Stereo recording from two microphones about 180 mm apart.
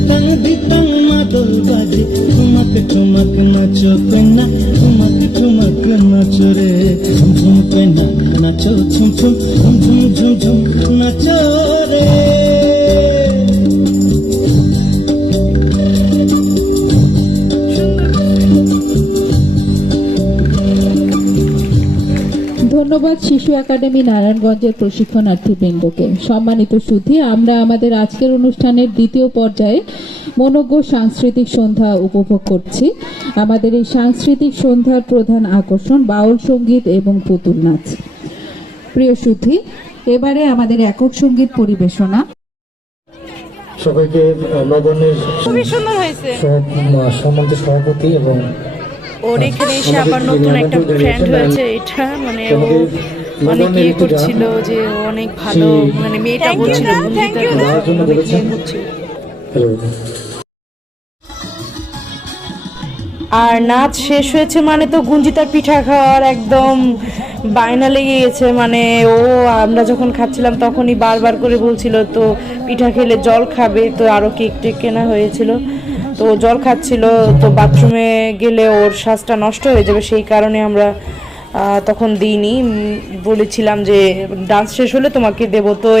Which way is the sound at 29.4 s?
30° left (ahead or behind).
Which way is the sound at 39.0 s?
45° left (ahead or behind).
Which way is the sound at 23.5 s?
30° left (ahead or behind).